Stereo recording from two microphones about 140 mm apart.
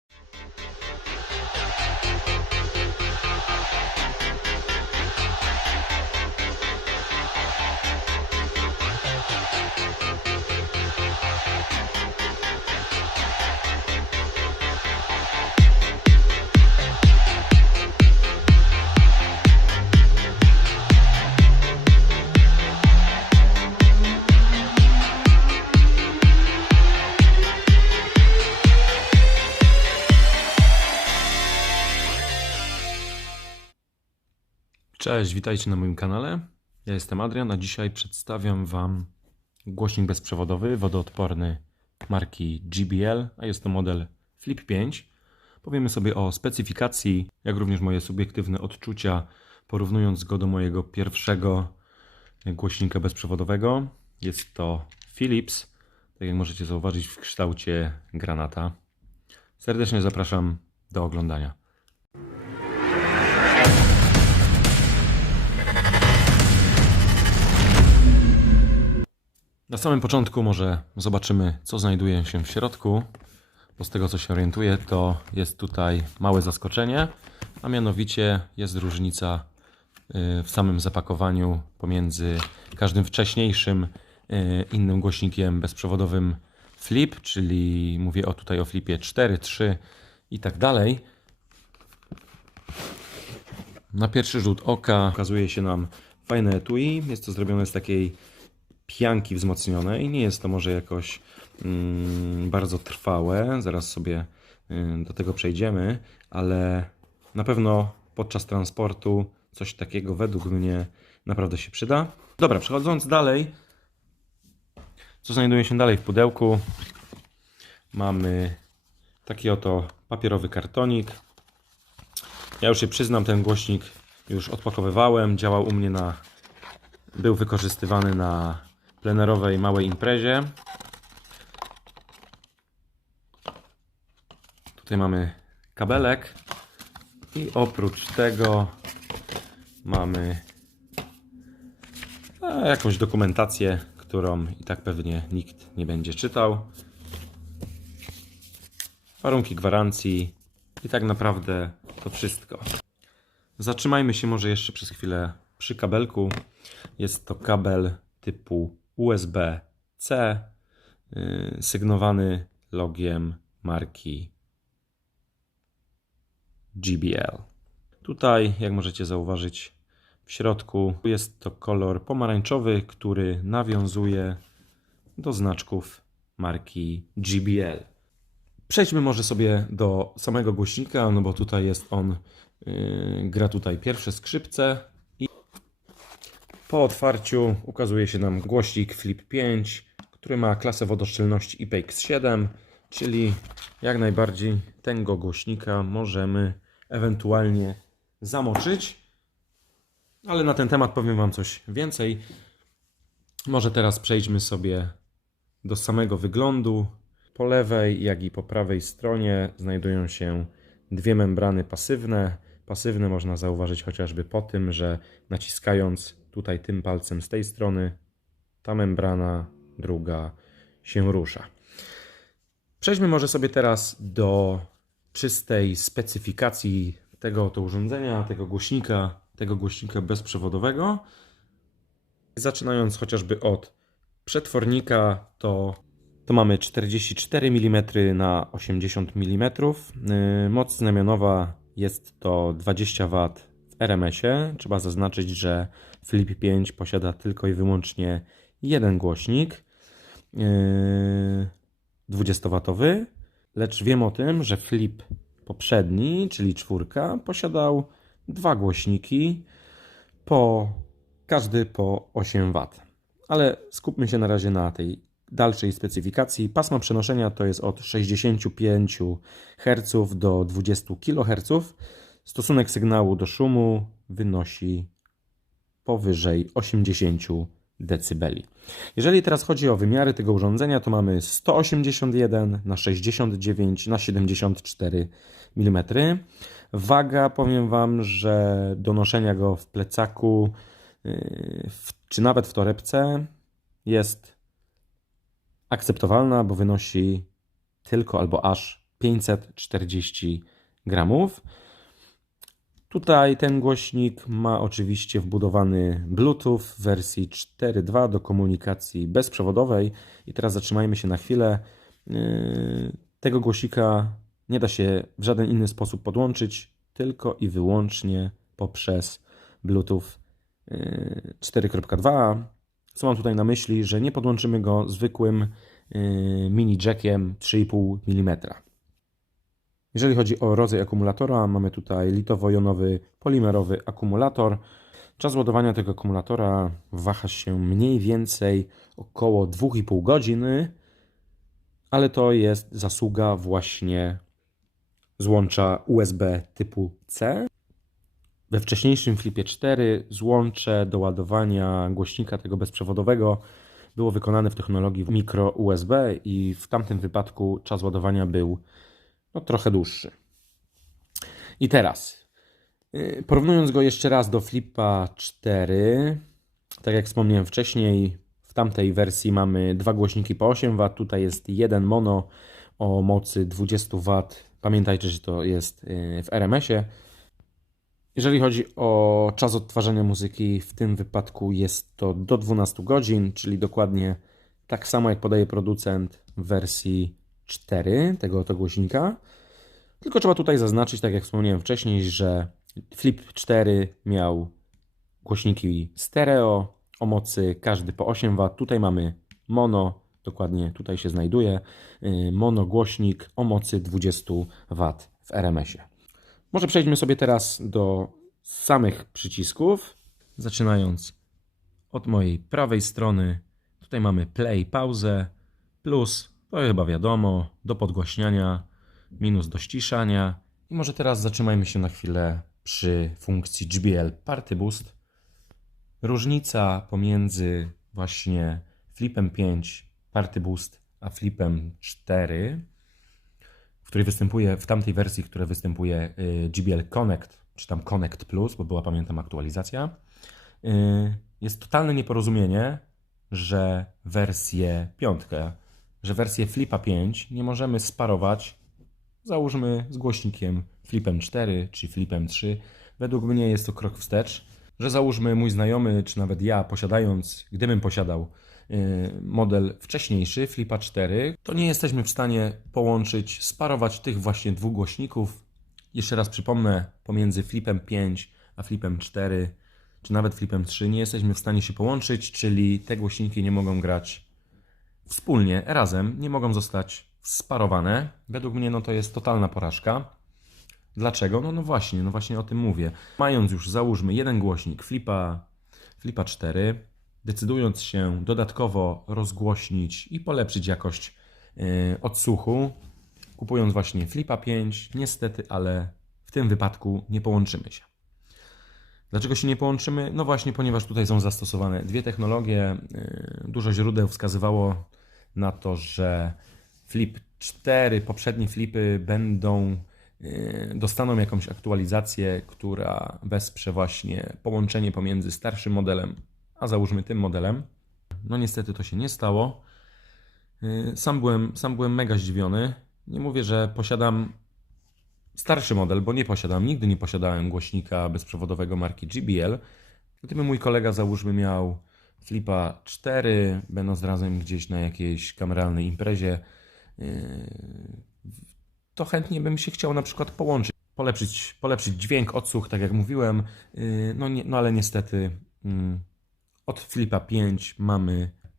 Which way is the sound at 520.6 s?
25° left (ahead or behind).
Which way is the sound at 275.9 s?
25° right (ahead or behind).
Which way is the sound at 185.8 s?
30° left (ahead or behind).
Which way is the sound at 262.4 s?
20° right (ahead or behind).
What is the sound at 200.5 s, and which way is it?
Speech, 25° left (ahead or behind).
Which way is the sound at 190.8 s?
20° left (ahead or behind).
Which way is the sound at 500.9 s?
20° left (ahead or behind).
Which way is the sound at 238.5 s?
20° right (ahead or behind).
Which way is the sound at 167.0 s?
5° left (ahead or behind).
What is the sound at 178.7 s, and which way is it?
Speech, 20° left (ahead or behind).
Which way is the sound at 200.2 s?
45° left (ahead or behind).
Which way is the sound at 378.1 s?
10° right (ahead or behind).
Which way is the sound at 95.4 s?
Centre (ahead or behind).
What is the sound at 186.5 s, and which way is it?
Speech, 20° left (ahead or behind).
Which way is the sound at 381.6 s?
20° right (ahead or behind).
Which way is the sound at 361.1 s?
20° right (ahead or behind).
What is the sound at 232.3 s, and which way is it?
Speech, 30° left (ahead or behind).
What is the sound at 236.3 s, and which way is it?
Speech, 15° right (ahead or behind).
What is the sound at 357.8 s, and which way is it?
Speech, 10° right (ahead or behind).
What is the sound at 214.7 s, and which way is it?
Speech, 20° left (ahead or behind).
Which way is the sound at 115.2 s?
10° left (ahead or behind).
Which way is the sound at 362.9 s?
20° right (ahead or behind).